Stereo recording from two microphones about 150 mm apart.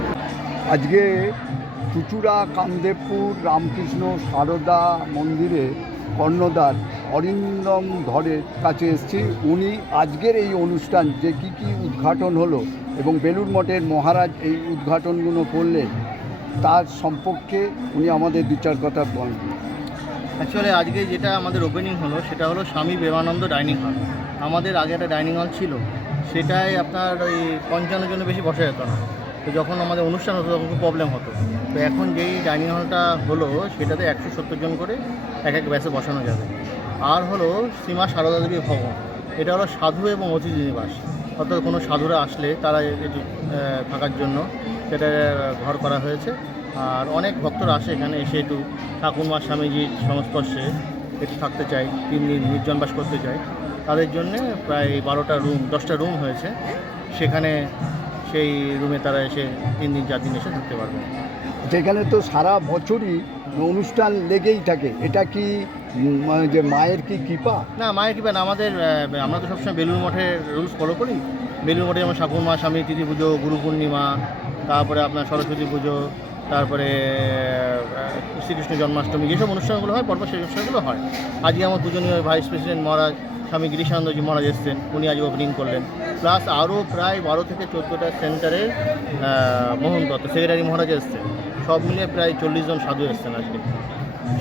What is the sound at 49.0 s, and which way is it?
Speech, centre (ahead or behind).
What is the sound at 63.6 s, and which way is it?
Speech, 50° right (ahead or behind).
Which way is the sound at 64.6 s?
60° right (ahead or behind).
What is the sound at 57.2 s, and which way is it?
Speech, 5° right (ahead or behind).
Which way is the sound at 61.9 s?
55° right (ahead or behind).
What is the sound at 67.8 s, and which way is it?
Speech, 10° right (ahead or behind).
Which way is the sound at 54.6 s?
Centre (ahead or behind).